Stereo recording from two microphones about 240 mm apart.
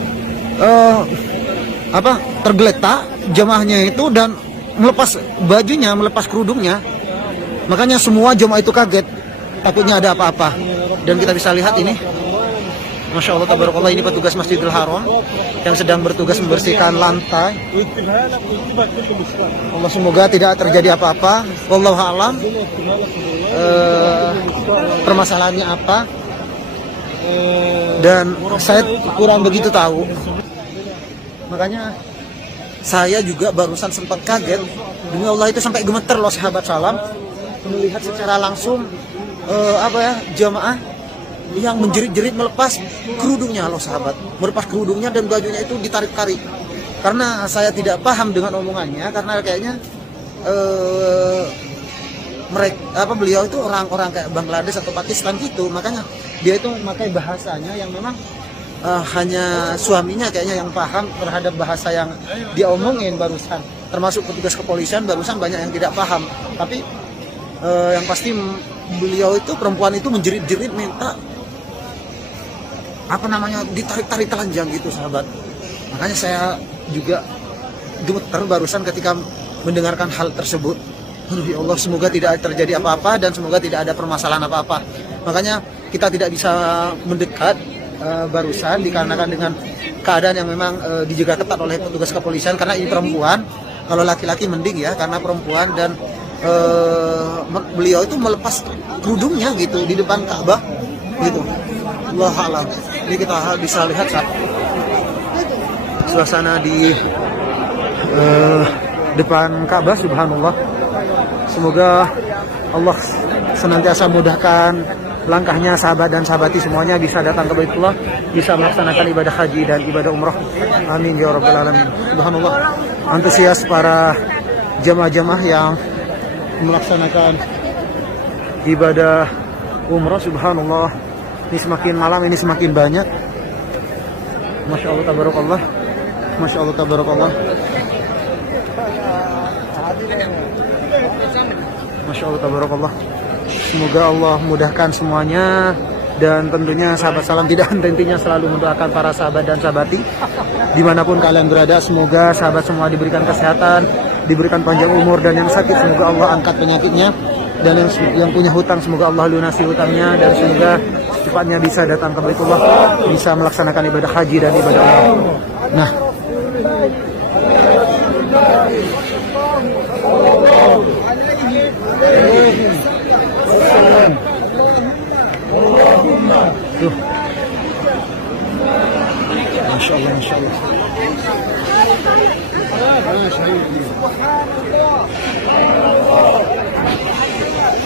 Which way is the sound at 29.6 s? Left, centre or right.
Centre.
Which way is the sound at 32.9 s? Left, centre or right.
Centre.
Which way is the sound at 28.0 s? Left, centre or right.
Centre.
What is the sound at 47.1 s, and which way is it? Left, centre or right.
Speech, centre.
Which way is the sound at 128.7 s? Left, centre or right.
Centre.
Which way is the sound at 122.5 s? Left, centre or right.
Centre.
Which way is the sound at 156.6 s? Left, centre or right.
Left.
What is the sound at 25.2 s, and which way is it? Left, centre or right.
Speech, centre.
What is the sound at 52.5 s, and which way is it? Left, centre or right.
Speech, centre.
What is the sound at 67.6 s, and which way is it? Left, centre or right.
Speech, centre.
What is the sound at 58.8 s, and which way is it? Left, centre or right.
Speech, centre.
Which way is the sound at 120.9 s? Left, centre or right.
Centre.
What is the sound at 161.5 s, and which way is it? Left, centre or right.
Speech, centre.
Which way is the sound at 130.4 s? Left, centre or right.
Centre.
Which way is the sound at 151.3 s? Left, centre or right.
Left.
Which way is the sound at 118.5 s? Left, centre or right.
Left.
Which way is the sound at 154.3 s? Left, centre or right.
Centre.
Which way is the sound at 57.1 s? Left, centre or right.
Centre.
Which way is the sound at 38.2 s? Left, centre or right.
Centre.